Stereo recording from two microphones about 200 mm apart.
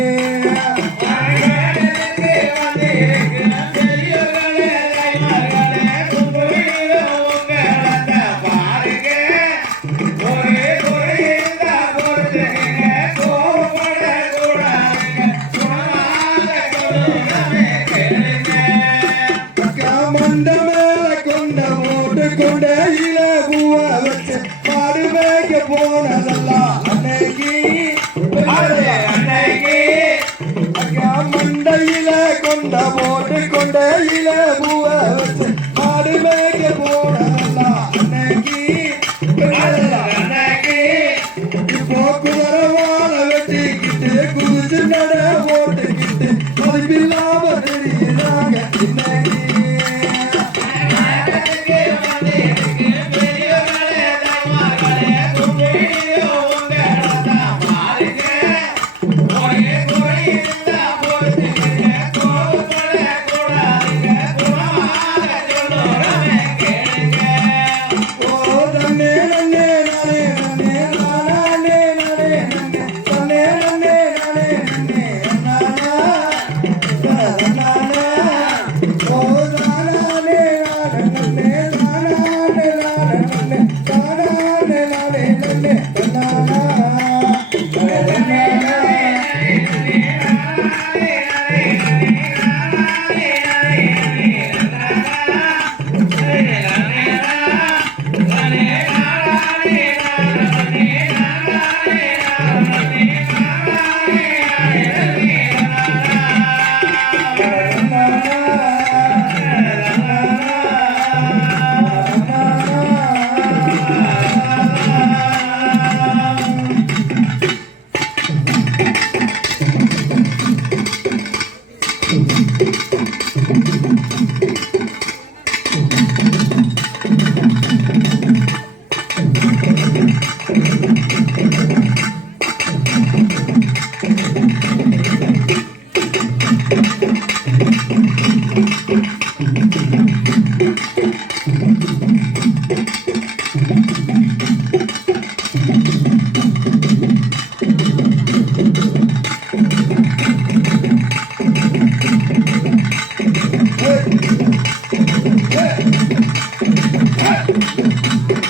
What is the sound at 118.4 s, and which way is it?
Music, 60° right (ahead or behind).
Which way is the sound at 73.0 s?
70° right (ahead or behind).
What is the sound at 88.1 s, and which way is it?
Music, 60° right (ahead or behind).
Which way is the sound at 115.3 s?
45° right (ahead or behind).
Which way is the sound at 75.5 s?
65° right (ahead or behind).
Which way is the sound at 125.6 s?
60° right (ahead or behind).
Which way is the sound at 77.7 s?
70° right (ahead or behind).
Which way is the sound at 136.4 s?
50° right (ahead or behind).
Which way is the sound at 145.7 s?
60° right (ahead or behind).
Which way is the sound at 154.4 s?
50° right (ahead or behind).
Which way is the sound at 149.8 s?
55° right (ahead or behind).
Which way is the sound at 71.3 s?
65° right (ahead or behind).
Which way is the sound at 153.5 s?
50° right (ahead or behind).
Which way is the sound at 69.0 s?
65° right (ahead or behind).